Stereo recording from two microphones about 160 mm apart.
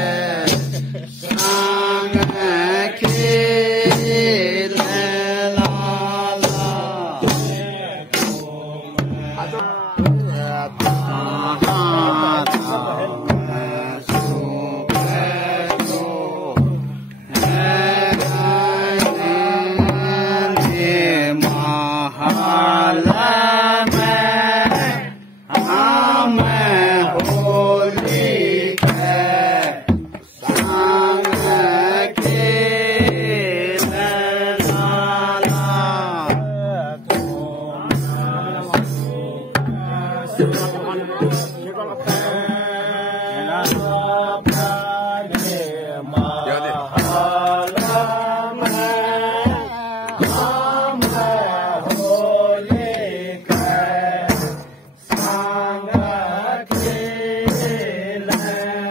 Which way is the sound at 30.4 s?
25° right (ahead or behind).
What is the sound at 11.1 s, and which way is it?
Mantra, 10° right (ahead or behind).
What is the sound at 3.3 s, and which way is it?
Music, centre (ahead or behind).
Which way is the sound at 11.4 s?
25° right (ahead or behind).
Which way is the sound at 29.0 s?
30° right (ahead or behind).